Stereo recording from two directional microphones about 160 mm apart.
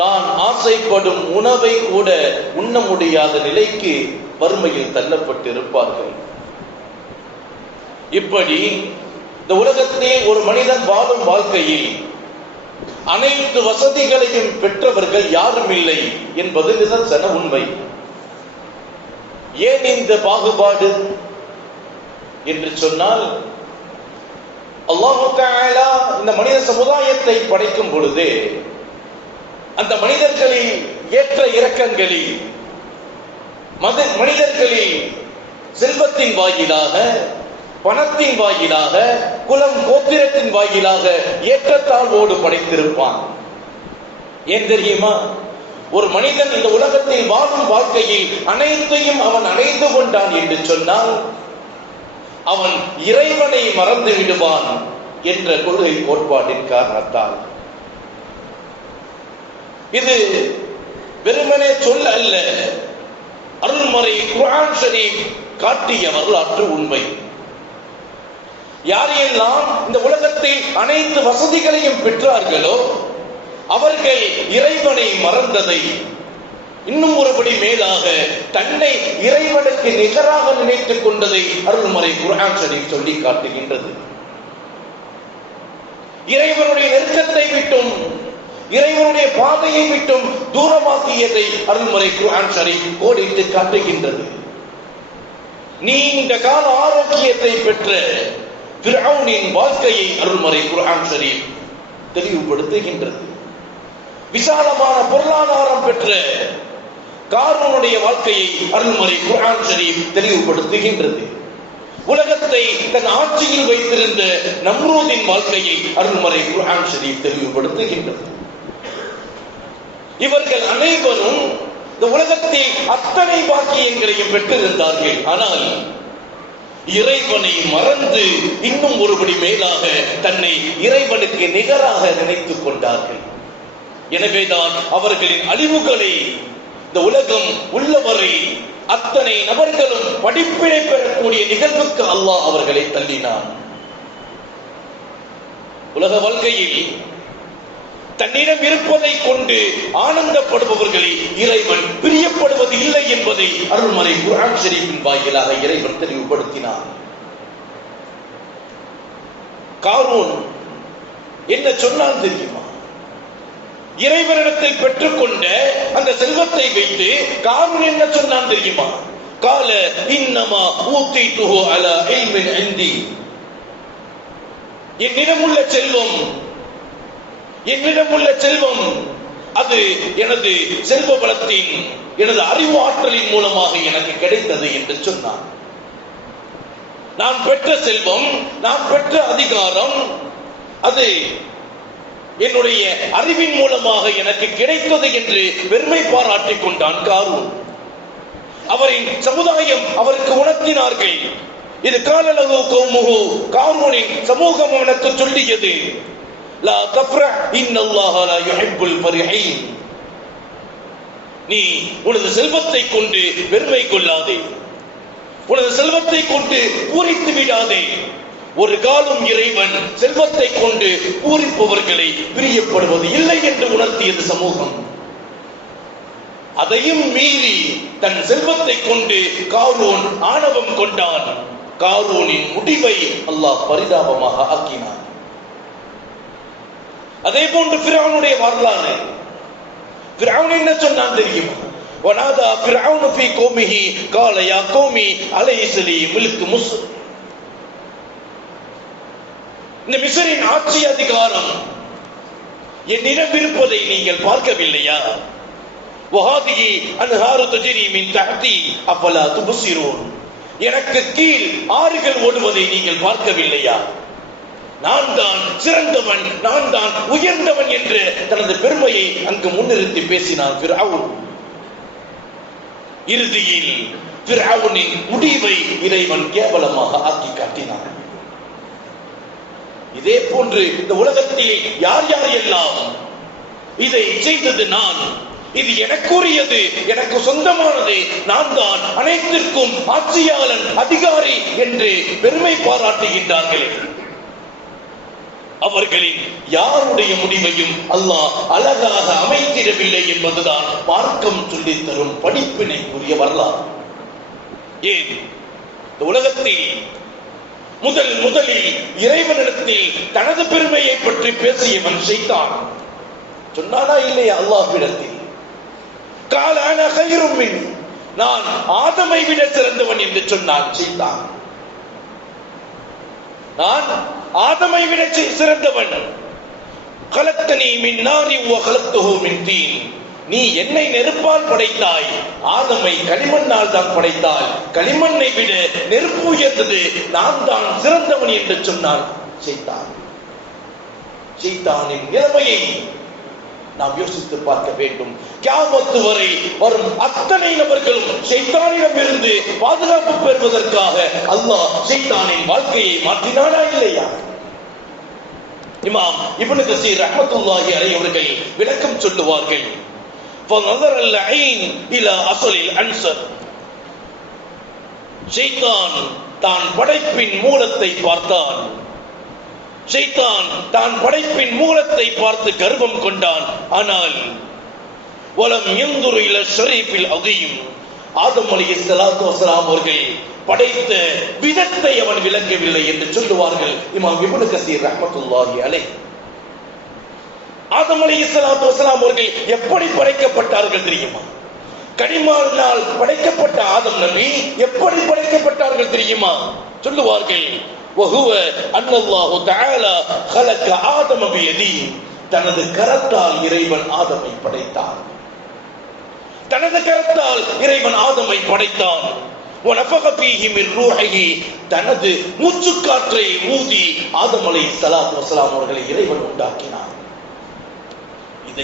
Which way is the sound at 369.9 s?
40° right (ahead or behind).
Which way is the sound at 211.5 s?
40° right (ahead or behind).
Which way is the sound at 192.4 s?
30° right (ahead or behind).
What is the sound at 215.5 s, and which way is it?
A man's voice, 40° right (ahead or behind).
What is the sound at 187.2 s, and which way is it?
A man's voice, 40° right (ahead or behind).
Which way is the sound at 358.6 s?
40° right (ahead or behind).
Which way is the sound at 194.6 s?
40° right (ahead or behind).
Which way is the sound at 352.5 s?
40° right (ahead or behind).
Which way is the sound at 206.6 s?
40° right (ahead or behind).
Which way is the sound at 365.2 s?
40° right (ahead or behind).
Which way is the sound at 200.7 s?
40° right (ahead or behind).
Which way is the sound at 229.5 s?
35° right (ahead or behind).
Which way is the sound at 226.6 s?
40° right (ahead or behind).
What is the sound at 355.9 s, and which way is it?
A man's voice, 35° right (ahead or behind).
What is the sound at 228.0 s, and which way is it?
A man's voice, 35° right (ahead or behind).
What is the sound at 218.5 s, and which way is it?
A man's voice, 40° right (ahead or behind).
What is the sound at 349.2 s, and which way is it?
A man's voice, 35° right (ahead or behind).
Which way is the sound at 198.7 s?
35° right (ahead or behind).